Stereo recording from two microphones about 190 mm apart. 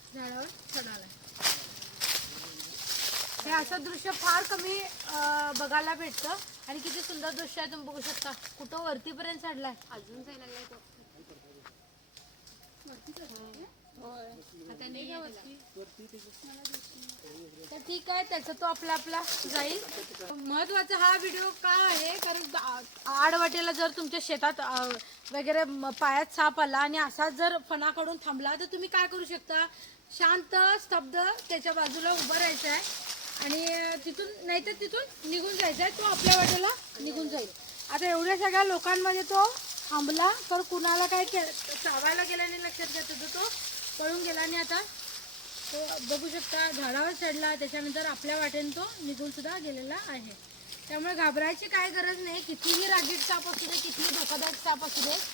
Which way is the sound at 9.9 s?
Centre (ahead or behind).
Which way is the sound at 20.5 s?
50° right (ahead or behind).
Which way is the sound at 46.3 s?
65° left (ahead or behind).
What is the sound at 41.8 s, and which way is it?
Speech, 65° left (ahead or behind).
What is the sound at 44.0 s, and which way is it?
Speech, 65° left (ahead or behind).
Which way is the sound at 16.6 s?
25° right (ahead or behind).